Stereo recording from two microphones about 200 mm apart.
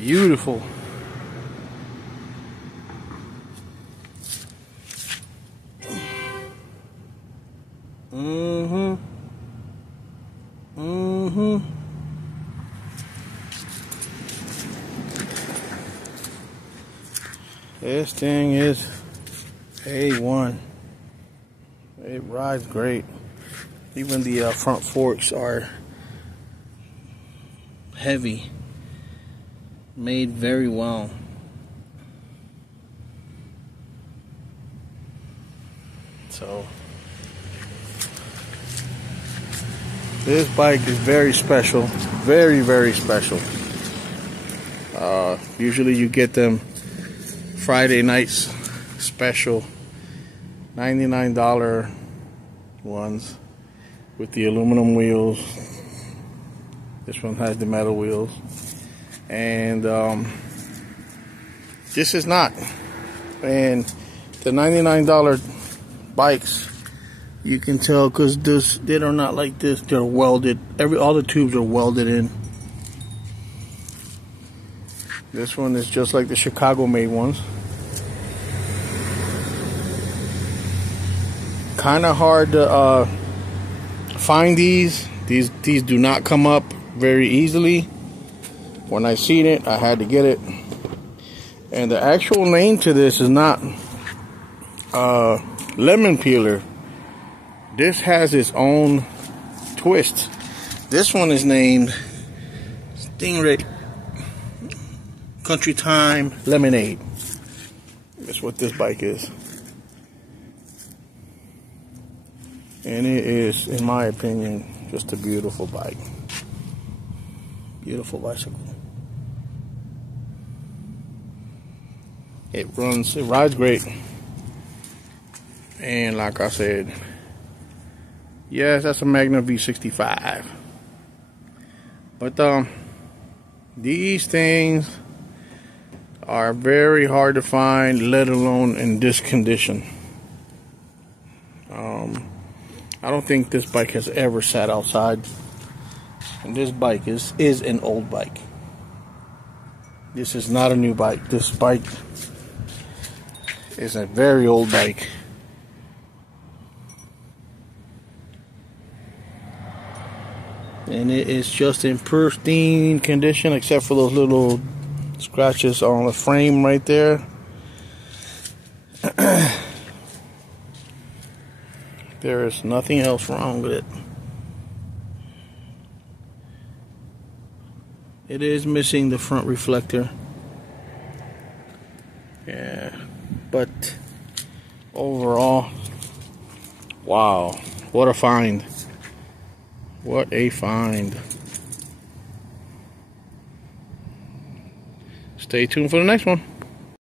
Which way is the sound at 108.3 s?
10° right (ahead or behind).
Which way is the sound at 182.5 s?
5° left (ahead or behind).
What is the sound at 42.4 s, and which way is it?
Speech, 10° left (ahead or behind).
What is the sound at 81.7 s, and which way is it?
Speech, 10° right (ahead or behind).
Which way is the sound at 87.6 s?
Centre (ahead or behind).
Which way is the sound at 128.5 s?
5° right (ahead or behind).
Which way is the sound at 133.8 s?
5° right (ahead or behind).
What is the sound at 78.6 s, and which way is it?
Vehicle, 70° right (ahead or behind).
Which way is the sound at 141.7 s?
Centre (ahead or behind).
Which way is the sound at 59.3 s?
5° right (ahead or behind).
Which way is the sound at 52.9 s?
Centre (ahead or behind).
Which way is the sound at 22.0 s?
5° right (ahead or behind).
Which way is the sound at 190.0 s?
Centre (ahead or behind).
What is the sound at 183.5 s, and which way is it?
Vehicle, centre (ahead or behind).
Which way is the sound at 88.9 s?
10° left (ahead or behind).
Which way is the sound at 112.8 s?
10° right (ahead or behind).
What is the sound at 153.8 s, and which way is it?
Speech, centre (ahead or behind).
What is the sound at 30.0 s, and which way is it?
Speech, 5° left (ahead or behind).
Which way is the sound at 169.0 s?
Centre (ahead or behind).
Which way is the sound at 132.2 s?
5° right (ahead or behind).